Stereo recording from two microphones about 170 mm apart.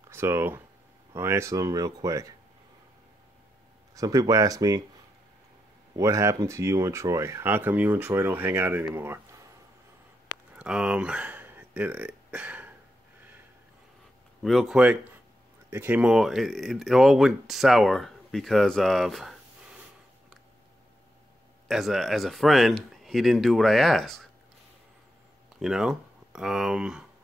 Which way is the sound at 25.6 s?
5° right (ahead or behind).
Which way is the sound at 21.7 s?
Centre (ahead or behind).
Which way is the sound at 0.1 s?
15° right (ahead or behind).